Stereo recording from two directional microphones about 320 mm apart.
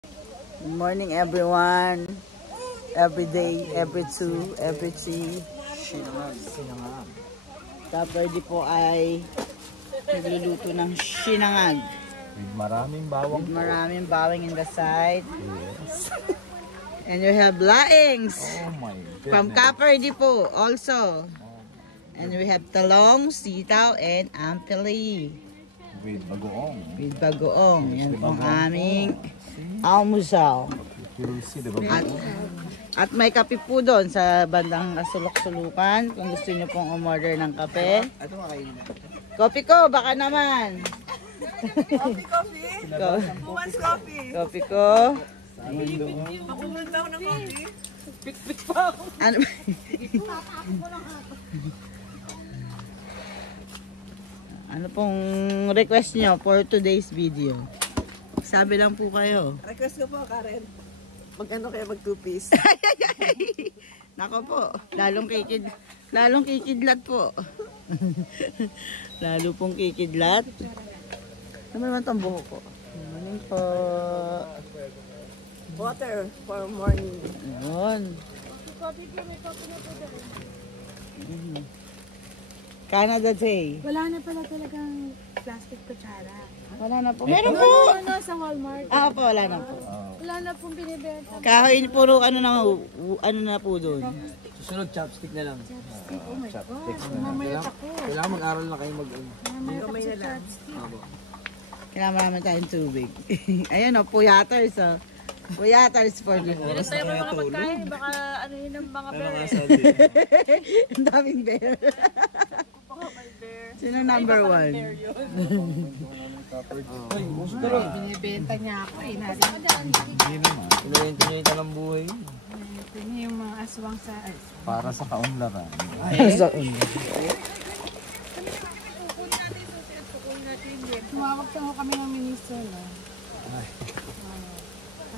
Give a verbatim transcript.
Good morning, everyone. Every day, every two, every three. Sinangag. Tapos di po ay nagluluto ng sinangag. With maraming bawang. With maraming bawang in the side. Yes. And you have laings. Oh my goodness. From Caperdi po also. Oh, and we have talong, sitaw, and ampeli. With bagoong. With bagoong. Yan po aming almusal. At, at may kape po doon sa bandang sulok-sulukan. Kung gusto nyo pong umorder ng kape. Kopi ko, baka naman. Coffee, coffee? Who wants coffee? Coffee ko. Ako man daw ng coffee. Pik-pik pa ako. Ano ba? Ano pong request nyo for today's video? Sabi lang po kayo. Request ko po, Karen. Mag-ano kayo, mag two piece. Nako po, lalong kikid, lalong kikidlat po. Lalo pong kikidlat. Ano naman itong buhok ko? Morning po. Water for morning. Ayan. Mm-hmm. Canada Day. Wala na pala talagang plastic kutsara. Wala na po. Meron po! Ano sa Walmart. Ah, po, wala na po. Wala na pong binibenta. Kahoy, puro ano na, ano na po doon. Susunod, chopstick na lang. Chopstick, oh my God. Mamayat ako. Kailangan mag-aral na kayo mag-ano. Mamayat ako sa chopstick. Kailangan marami tayong tubig. Ayan o, puyaters o. Puyaters for the boss. Meron tayo mga pagkain, baka ano yun ang mga bear. Ang daming bear. Sino number one? Pero binibenta niya ako eh. Hindi naman. Pinibenta ng buhay. Ito niya yung mga aswang sa... Para sa kaunlaran. Ay, sa kaunlaran. Tumawag sa kami ng minister.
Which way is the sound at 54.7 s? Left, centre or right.
Left.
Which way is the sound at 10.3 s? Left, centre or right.
Left.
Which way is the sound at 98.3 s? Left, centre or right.
Centre.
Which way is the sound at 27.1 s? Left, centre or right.
Left.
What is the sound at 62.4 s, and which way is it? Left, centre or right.
Speech, left.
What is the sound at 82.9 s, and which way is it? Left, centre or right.
Speech, centre.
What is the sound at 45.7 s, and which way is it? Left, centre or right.
Speech, left.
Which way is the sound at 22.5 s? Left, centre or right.
Left.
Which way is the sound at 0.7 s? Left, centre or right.
Centre.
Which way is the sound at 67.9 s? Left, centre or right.
Left.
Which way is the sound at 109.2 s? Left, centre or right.
Left.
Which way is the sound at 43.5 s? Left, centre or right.
Centre.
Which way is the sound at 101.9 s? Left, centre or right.
Left.